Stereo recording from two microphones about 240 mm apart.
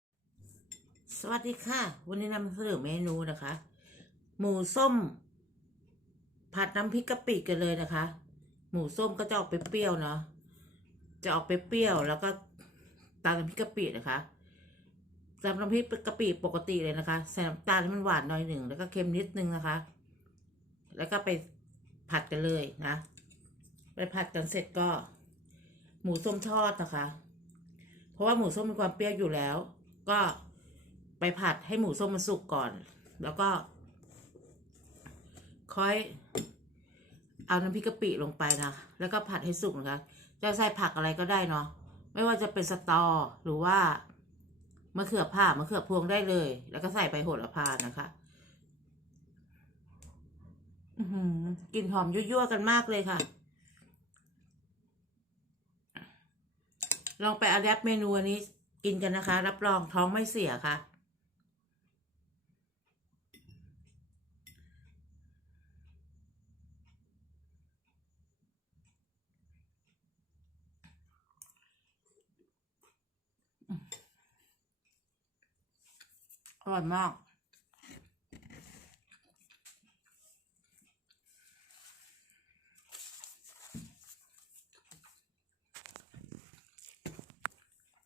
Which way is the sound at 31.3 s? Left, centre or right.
Right.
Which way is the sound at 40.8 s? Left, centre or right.
Right.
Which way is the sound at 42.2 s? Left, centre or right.
Centre.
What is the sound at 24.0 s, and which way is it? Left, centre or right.
A woman's voice, centre.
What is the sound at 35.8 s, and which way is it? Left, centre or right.
Speech, right.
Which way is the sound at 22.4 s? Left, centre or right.
Right.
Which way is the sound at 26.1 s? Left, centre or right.
Centre.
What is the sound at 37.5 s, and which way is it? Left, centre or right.
Speech, right.